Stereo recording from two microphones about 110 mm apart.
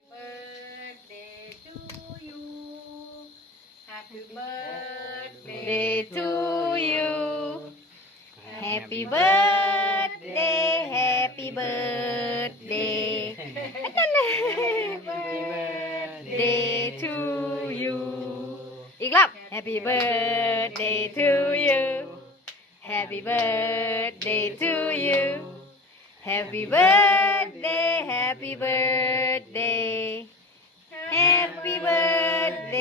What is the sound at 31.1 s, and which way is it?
Music, 25° left (ahead or behind).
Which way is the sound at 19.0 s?
20° left (ahead or behind).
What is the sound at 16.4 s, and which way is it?
Mantra, 25° left (ahead or behind).